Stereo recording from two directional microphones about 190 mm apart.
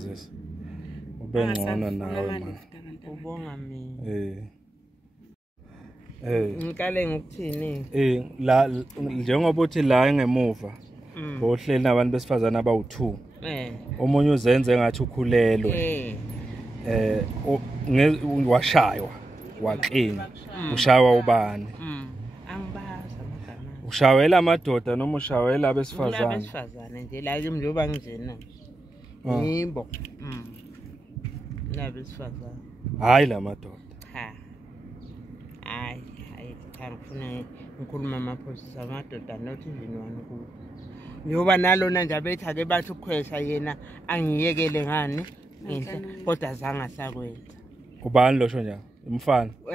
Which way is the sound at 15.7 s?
10° left (ahead or behind).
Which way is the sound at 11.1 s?
10° left (ahead or behind).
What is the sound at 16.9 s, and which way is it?
Speech, centre (ahead or behind).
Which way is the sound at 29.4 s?
15° left (ahead or behind).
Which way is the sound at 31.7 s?
10° left (ahead or behind).